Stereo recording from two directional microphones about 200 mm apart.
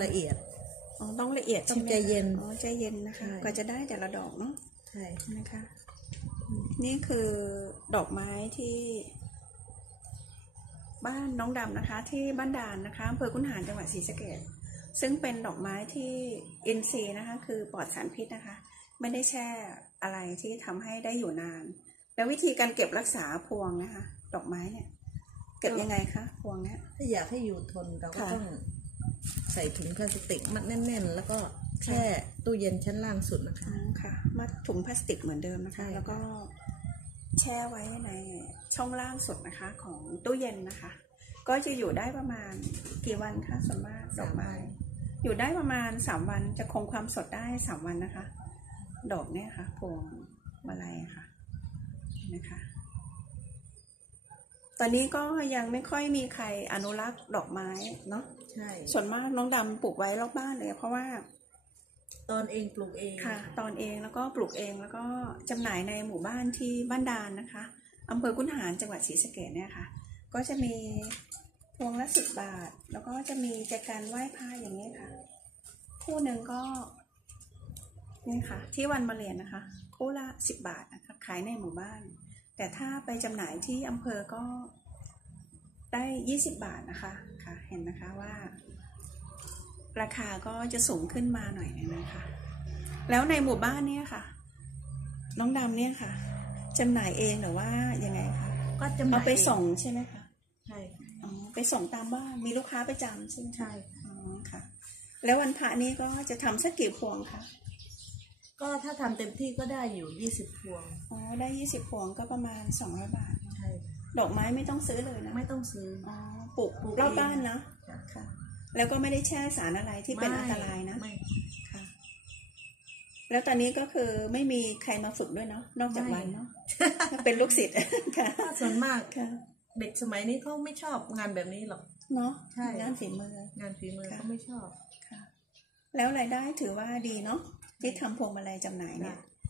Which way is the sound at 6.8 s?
35° left (ahead or behind).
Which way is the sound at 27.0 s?
50° right (ahead or behind).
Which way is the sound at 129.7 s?
Centre (ahead or behind).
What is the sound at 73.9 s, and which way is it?
A woman's voice, 5° right (ahead or behind).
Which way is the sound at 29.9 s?
45° right (ahead or behind).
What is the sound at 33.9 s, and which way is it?
Speech, 40° left (ahead or behind).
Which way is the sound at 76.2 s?
Centre (ahead or behind).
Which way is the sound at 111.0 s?
35° left (ahead or behind).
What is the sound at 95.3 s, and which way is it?
A woman's voice, 30° left (ahead or behind).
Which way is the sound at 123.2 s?
40° left (ahead or behind).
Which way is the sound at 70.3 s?
Centre (ahead or behind).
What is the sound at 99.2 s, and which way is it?
A woman's voice, 35° left (ahead or behind).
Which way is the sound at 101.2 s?
35° left (ahead or behind).